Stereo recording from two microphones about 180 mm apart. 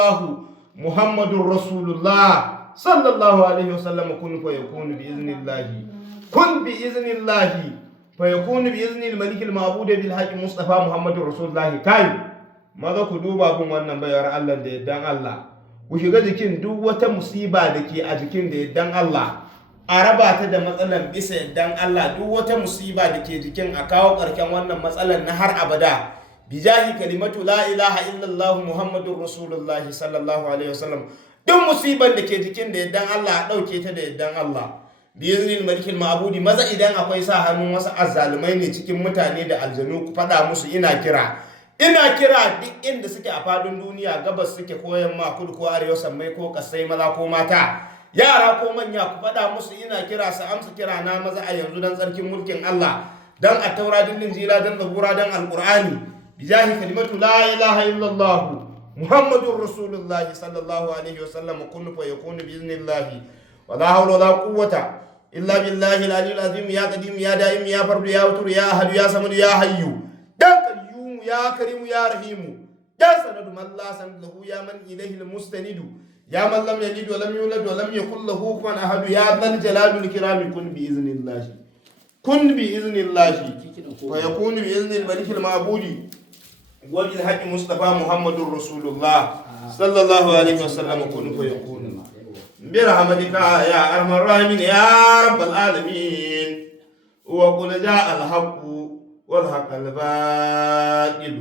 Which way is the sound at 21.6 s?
70° right (ahead or behind).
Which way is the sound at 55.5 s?
90° right.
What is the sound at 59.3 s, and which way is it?
A man's voice, 5° right (ahead or behind).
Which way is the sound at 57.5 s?
35° right (ahead or behind).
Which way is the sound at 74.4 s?
Centre (ahead or behind).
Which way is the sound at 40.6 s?
50° right (ahead or behind).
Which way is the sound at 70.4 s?
Centre (ahead or behind).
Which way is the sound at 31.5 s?
55° right (ahead or behind).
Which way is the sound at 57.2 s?
45° right (ahead or behind).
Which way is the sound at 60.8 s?
Centre (ahead or behind).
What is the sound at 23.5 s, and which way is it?
A man's voice, 55° right (ahead or behind).